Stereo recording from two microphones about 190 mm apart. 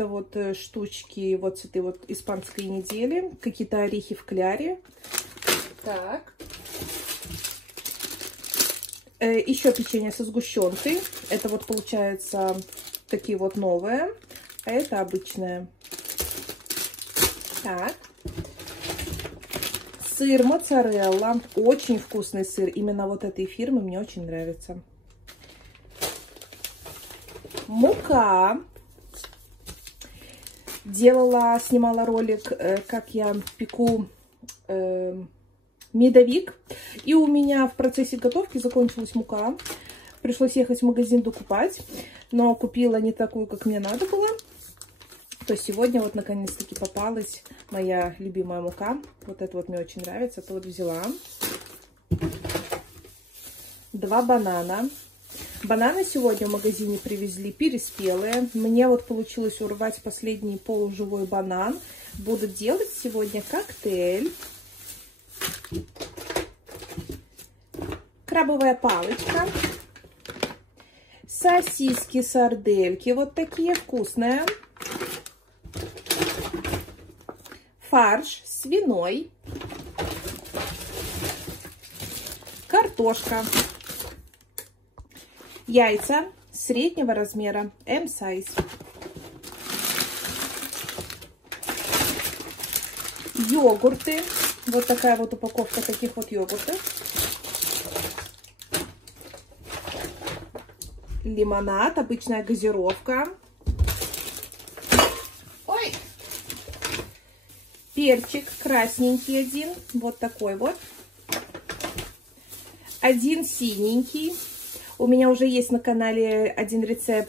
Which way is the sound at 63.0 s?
45° right (ahead or behind).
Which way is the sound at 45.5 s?
55° right (ahead or behind).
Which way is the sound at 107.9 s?
40° right (ahead or behind).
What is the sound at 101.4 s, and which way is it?
Speech, 40° right (ahead or behind).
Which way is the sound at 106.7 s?
35° right (ahead or behind).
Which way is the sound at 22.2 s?
55° right (ahead or behind).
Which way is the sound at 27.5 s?
35° right (ahead or behind).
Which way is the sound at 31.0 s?
40° right (ahead or behind).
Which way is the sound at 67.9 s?
40° right (ahead or behind).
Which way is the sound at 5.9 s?
35° right (ahead or behind).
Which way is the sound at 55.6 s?
50° right (ahead or behind).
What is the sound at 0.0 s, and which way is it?
Speech, 45° right (ahead or behind).